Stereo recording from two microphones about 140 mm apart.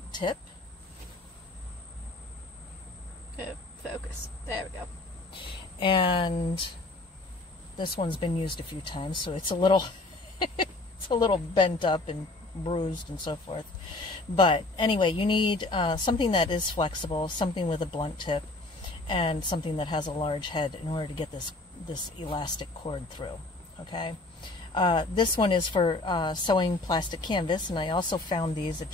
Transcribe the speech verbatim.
tip. Okay, focus. There we go. And this one's been used a few times, so it's a little it's a little bent up and bruised and so forth. But anyway, you need uh, something that is flexible, something with a blunt tip, and something that has a large head in order to get this this elastic cord through. Okay, uh, this one is for uh, sewing plastic canvas, and I also found these at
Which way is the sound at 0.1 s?
30° left (ahead or behind).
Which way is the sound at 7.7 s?
40° left (ahead or behind).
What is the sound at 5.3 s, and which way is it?
Speech, 35° left (ahead or behind).